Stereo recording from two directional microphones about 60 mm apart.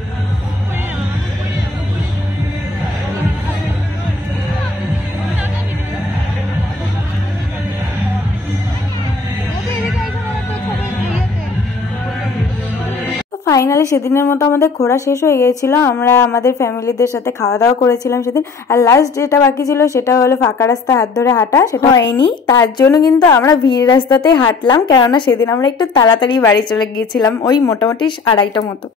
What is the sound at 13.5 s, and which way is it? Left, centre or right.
A woman's voice, left.